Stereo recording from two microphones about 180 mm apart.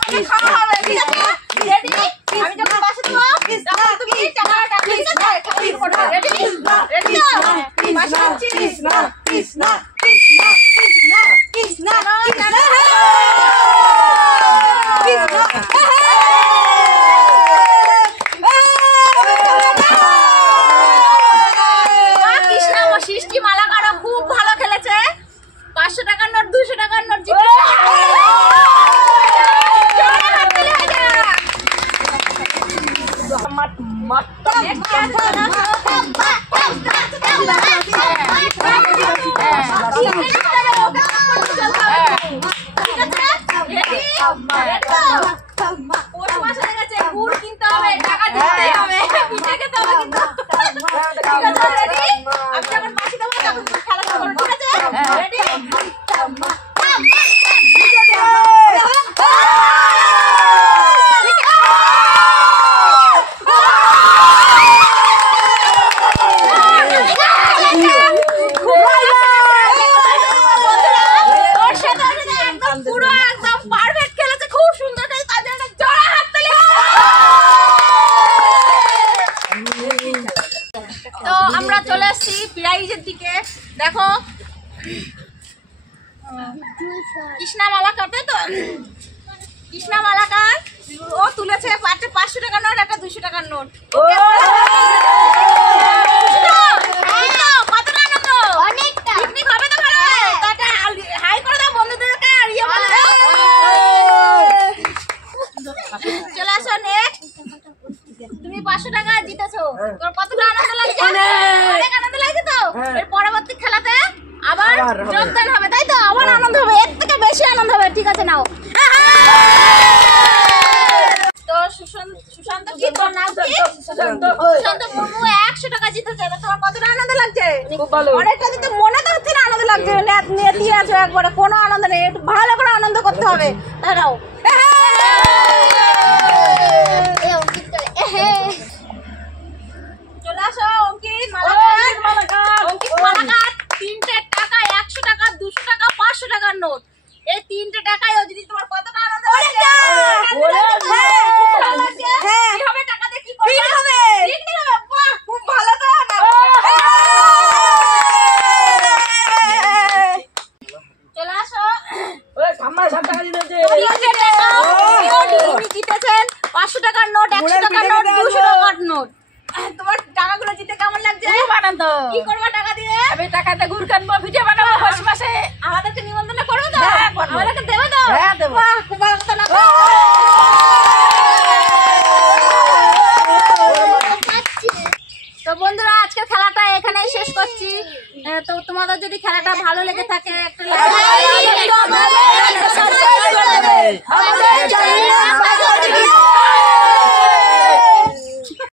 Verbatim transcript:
আমি যখন বাসে দেবো তখন তুমি টাকা টাকা রেডি রেডি বাসে যাচ্ছি কৃষ্ণ কৃষ্ণ কৃষ্ণ কৃষ্ণ কৃষ্ণ সৃষ্টি মালাকারও খুব ভালো খেলেছে। পাঁচশো টাকার নোট দুশো টাকার নোট কিনতে হবে, টাকা দিতে হবে, পিঠে খেতে হবে কিন্তু আমি যখন বাসি দেবো তখন খেলা শুরু করো, ঠিক আছে? রেডি দেখো কৃষ্ণা মালাকার, তাই তো? কৃষ্ণা মালাকার ও তুলেছে একটা পাঁচশো টাকার নোট, একটা দুশো টাকার নোট। কতটা আনন্দ, পিকনিক হবে তো ভালো। হাই করে দাও বন্ধুদেরকে। আর ইয়ে বলে চলে আসো নেক্সট। তুমি পাঁচশো টাকা জিতেছো, তোর কতটা আনন্দ লাগছে? অনেক আনন্দ লাগছে তো। এর পরবর্তী খেলাতে আবার যোগদান হবে, তাই তো? আবার আনন্দ হবে, এর থেকে বেশি আনন্দ হবে, ঠিক আছে? নাও তো সুশান্ত কি তোর নাম কি? সুশান্ত মুর্মু একশো টাকা জিতেছে। তোমার কতটা আনন্দ লাগছে? অনেকটা দিতে মনে তো হচ্ছে না আনন্দ লাগছে, নিয়ে দিয়ে আছো একবারে, কোনো আনন্দ নেই, একটু ভালো করে আনন্দ করতে হবে। দাঁড়াও চলে আসো অঙ্কিত মালাকার। অঙ্কিত মালাকার তিনটে টাকা, একশো টাকা, দুশো টাকা, পাঁচশো টাকার নোট। এই তিনটে টাকায় ও যদি তোমার কতটা আনন্দ লাগছে? কি হবে টাকা দিয়ে? কি করবে? পিকনিক হবে। বাহ, খুব ভালো তো। চলে আসো। ওই ঠাম্মা সব টাকা দিতেছে। জিতেছেন পাঁচশো টাকার নোট, একশো টাকার নোট, দুশো টাকার নোট। তোমার টাকাগুলো জিতে কেমন লাগছে? খুব আনন্দ। কি করবা টাকা দিয়ে? আমি টাকাতে গুড় কানবো, পিঠে বানাবো পৌষ মাসে। আমাদেরকে নিমন্ত্রণ করবে তো? আমাদেরকে দেবে তো? হ্যাঁ দেবো। বাহ, খুব ভালো কথা না? তো বন্ধুরা আজকের খেলাটা এখানেই শেষ করছি। তো তোমাদের যদি খেলাটা ভালো লেগে থাকে একটা লাইক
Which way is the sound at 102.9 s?
25° right (ahead or behind).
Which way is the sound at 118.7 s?
75° right (ahead or behind).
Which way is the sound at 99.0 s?
5° left (ahead or behind).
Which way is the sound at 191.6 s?
25° right (ahead or behind).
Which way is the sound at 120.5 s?
70° right (ahead or behind).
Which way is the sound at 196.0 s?
20° right (ahead or behind).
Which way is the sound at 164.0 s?
25° right (ahead or behind).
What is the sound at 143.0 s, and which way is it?
Hands, centre (ahead or behind).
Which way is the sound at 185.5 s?
15° left (ahead or behind).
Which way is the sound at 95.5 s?
25° right (ahead or behind).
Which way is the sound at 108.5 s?
Centre (ahead or behind).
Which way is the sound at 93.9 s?
15° right (ahead or behind).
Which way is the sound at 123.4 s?
10° right (ahead or behind).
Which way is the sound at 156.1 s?
15° right (ahead or behind).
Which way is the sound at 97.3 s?
5° right (ahead or behind).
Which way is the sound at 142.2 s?
20° right (ahead or behind).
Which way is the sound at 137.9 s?
20° left (ahead or behind).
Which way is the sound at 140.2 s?
Centre (ahead or behind).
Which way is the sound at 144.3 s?
10° left (ahead or behind).